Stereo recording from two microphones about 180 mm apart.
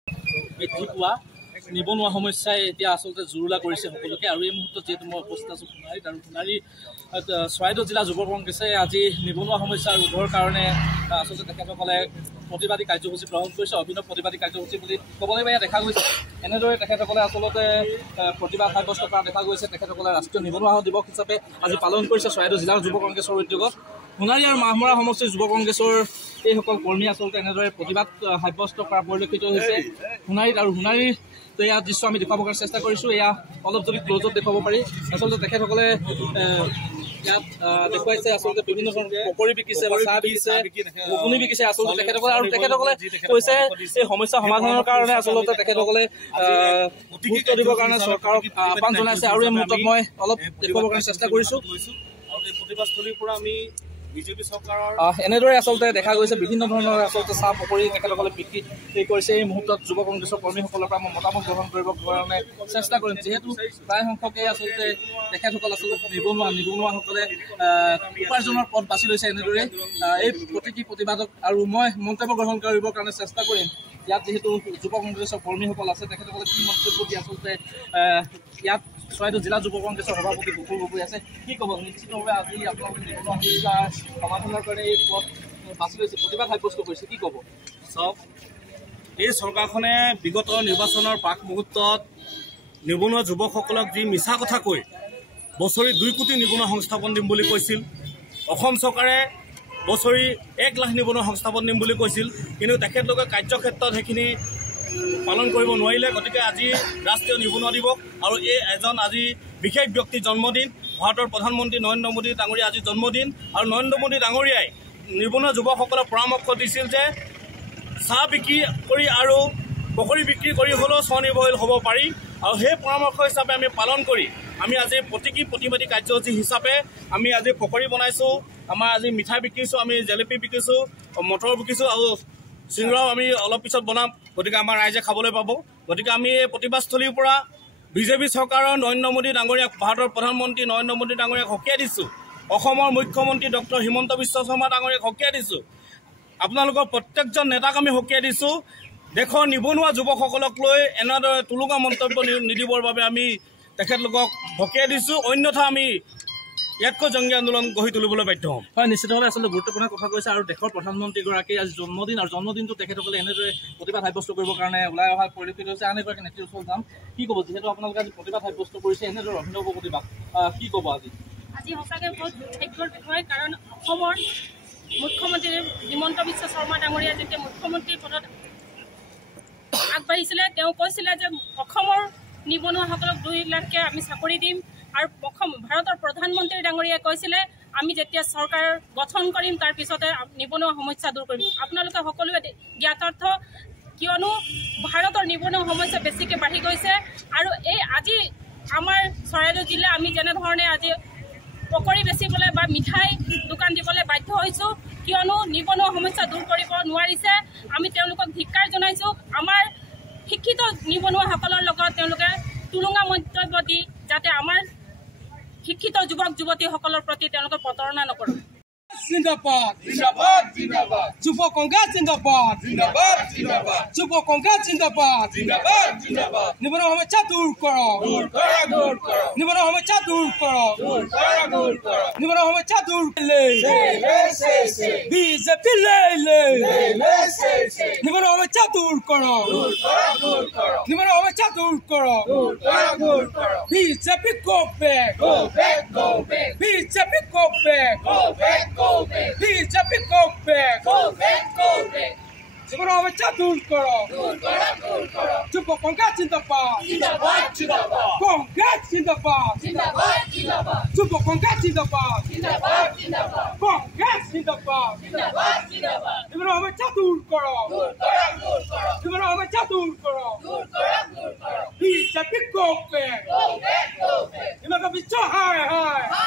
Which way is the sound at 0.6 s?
5° right (ahead or behind).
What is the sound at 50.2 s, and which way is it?
Speech, 40° left (ahead or behind).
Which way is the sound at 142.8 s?
5° right (ahead or behind).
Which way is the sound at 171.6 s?
20° right (ahead or behind).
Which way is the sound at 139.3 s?
Centre (ahead or behind).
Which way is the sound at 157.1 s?
5° right (ahead or behind).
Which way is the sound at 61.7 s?
55° left (ahead or behind).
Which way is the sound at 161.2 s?
40° left (ahead or behind).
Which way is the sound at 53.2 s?
30° right (ahead or behind).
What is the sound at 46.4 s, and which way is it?
Speech, 40° left (ahead or behind).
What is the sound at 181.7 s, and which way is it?
A man's voice, 5° right (ahead or behind).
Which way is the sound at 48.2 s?
20° left (ahead or behind).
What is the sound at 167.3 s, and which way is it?
A man's voice, 5° left (ahead or behind).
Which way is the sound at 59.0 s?
45° left (ahead or behind).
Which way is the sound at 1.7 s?
5° right (ahead or behind).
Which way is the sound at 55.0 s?
20° left (ahead or behind).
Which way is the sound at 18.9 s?
75° left (ahead or behind).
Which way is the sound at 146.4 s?
Centre (ahead or behind).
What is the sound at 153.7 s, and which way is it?
A man's voice, 5° right (ahead or behind).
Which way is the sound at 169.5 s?
5° left (ahead or behind).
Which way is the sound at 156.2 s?
20° left (ahead or behind).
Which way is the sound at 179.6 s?
20° right (ahead or behind).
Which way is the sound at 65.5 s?
Centre (ahead or behind).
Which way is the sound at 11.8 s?
Centre (ahead or behind).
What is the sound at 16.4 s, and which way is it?
Speech, 15° left (ahead or behind).